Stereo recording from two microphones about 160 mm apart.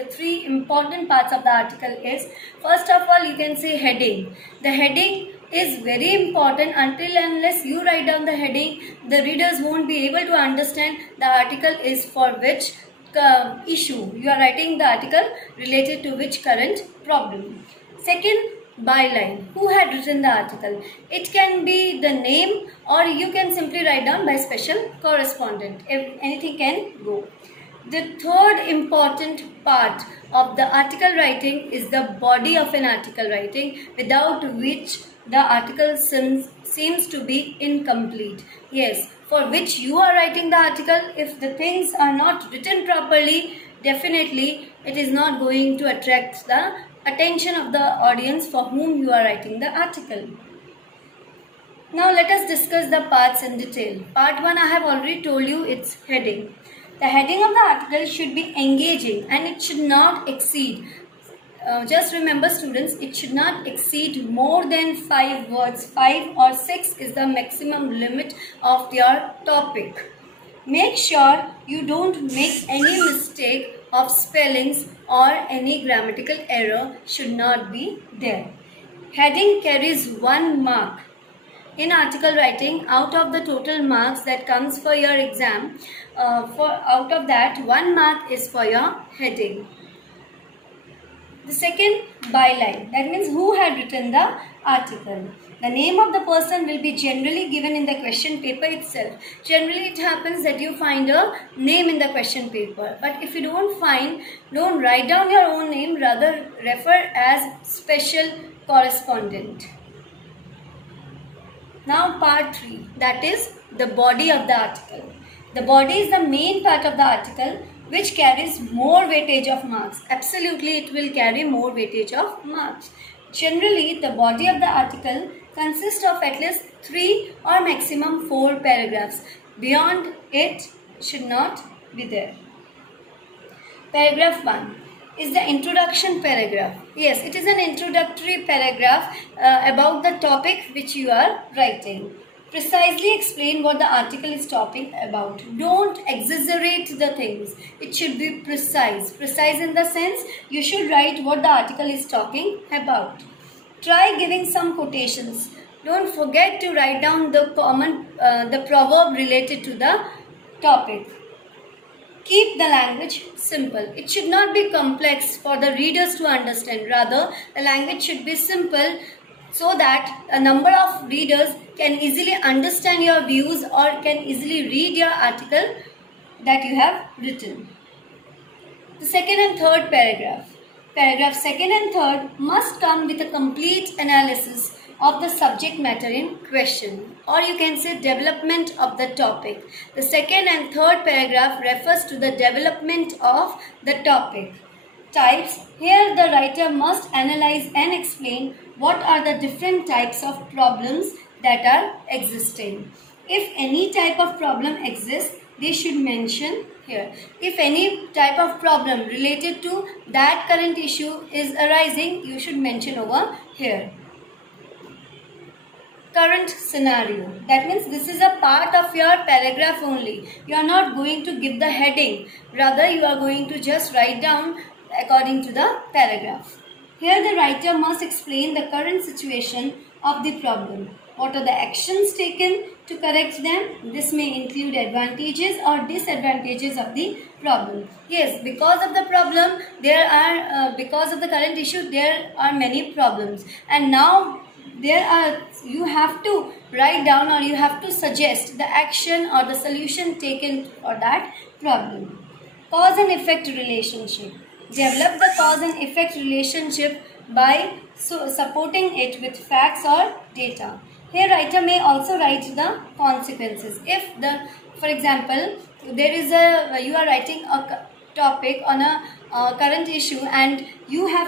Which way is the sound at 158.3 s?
85° left.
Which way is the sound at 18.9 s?
90° left.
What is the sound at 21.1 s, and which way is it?
A woman's voice, 90° left.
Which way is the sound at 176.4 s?
65° left (ahead or behind).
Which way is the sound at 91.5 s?
90° left.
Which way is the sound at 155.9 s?
85° left.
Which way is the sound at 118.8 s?
65° left (ahead or behind).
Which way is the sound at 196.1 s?
65° left (ahead or behind).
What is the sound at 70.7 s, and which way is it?
A woman's voice, 75° left (ahead or behind).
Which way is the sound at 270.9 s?
60° left (ahead or behind).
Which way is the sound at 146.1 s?
85° left.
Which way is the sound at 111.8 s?
85° left.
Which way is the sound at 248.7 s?
70° left (ahead or behind).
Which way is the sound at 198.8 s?
65° left (ahead or behind).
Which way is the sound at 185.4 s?
65° left (ahead or behind).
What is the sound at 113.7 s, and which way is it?
A woman's voice, 90° left.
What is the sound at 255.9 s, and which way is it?
A woman's voice, 70° left (ahead or behind).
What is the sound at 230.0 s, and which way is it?
A woman's voice, 60° left (ahead or behind).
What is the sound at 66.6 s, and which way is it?
A woman's voice, 80° left.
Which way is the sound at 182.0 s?
65° left (ahead or behind).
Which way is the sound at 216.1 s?
75° left (ahead or behind).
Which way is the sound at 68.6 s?
90° left.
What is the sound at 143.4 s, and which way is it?
A woman's voice, 70° left (ahead or behind).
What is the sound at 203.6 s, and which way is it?
A woman's voice, 60° left (ahead or behind).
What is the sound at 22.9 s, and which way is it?
A woman's voice, 80° left.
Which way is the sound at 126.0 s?
80° left.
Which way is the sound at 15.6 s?
90° left.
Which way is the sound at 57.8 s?
65° left (ahead or behind).